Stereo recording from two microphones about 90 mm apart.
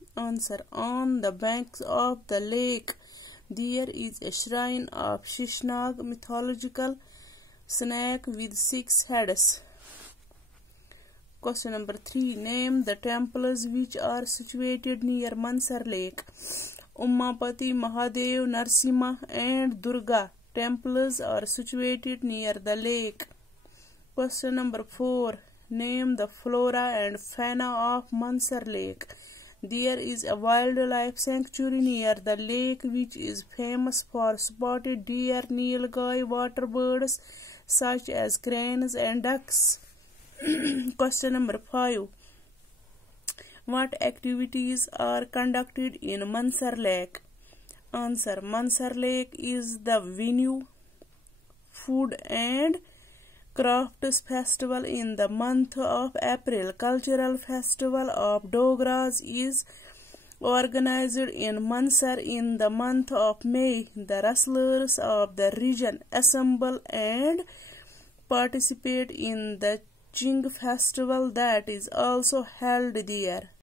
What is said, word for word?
Answer. On the banks of the lake there is a shrine of Shishnag, mythological snake with six heads. Question number three. Name the temples which are situated near Mansar Lake. Ummapati, Mahadev, Narsimha and Durga temples are situated near the lake. Question number four. Name the flora and fauna of Mansar Lake. There is a wildlife sanctuary near the lake which is famous for spotted deer, nilgai, water birds such as cranes and ducks. Question number five. What activities are conducted in Mansar Lake? Answer. Mansar Lake is the venue food and crafts festival in the month of April. Cultural festival of Dogras is organized in Mansar in the month of May. The wrestlers of the region assemble and participate in the Ching festival that is also held there.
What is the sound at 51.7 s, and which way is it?
Speech, 25° left (ahead or behind).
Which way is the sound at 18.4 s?
30° left (ahead or behind).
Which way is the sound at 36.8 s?
35° left (ahead or behind).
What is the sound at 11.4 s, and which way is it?
Speech, 35° left (ahead or behind).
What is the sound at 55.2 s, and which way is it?
A woman's voice, 30° left (ahead or behind).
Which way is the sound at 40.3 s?
30° left (ahead or behind).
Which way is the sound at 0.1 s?
35° left (ahead or behind).